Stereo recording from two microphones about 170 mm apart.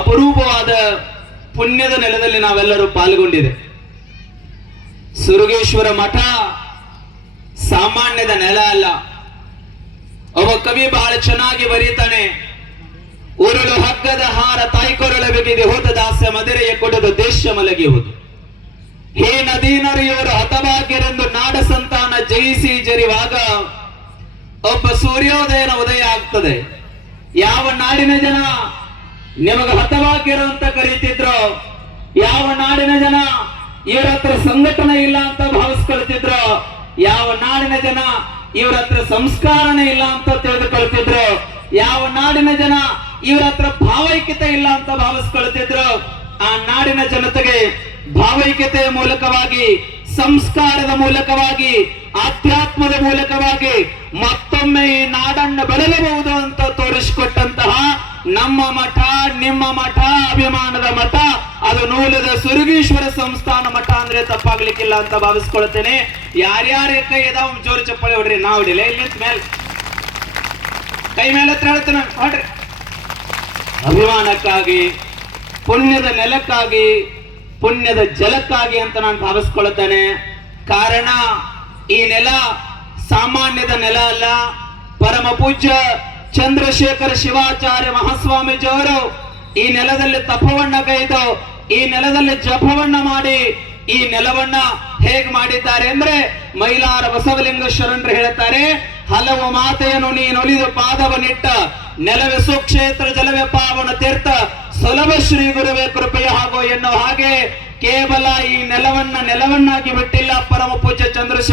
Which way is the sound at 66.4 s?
55° right (ahead or behind).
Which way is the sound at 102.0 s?
50° right (ahead or behind).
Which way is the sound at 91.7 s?
50° right (ahead or behind).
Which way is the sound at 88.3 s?
55° right (ahead or behind).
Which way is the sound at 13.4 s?
60° right (ahead or behind).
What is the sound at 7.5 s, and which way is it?
A man's voice, 60° right (ahead or behind).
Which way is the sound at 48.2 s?
55° right (ahead or behind).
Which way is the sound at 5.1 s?
55° right (ahead or behind).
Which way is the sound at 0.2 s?
55° right (ahead or behind).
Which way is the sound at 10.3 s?
60° right (ahead or behind).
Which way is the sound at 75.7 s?
45° right (ahead or behind).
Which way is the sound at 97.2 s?
50° right (ahead or behind).